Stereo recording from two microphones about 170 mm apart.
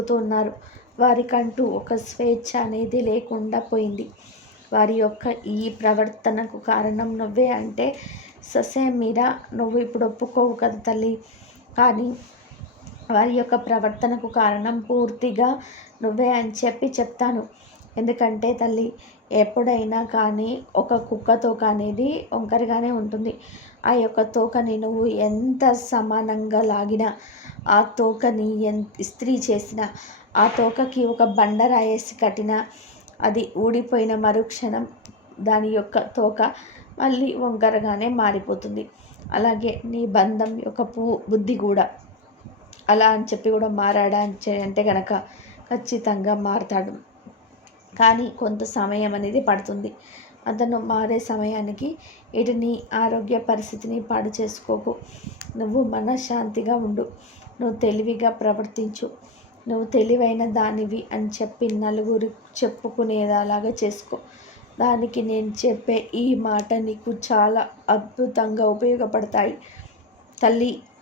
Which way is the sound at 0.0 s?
45° left (ahead or behind).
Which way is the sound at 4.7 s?
45° left (ahead or behind).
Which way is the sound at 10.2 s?
55° left (ahead or behind).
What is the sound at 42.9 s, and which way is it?
A woman's voice, 40° left (ahead or behind).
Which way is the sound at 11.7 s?
45° left (ahead or behind).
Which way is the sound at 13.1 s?
40° left (ahead or behind).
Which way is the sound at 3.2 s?
55° left (ahead or behind).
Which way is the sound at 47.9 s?
40° left (ahead or behind).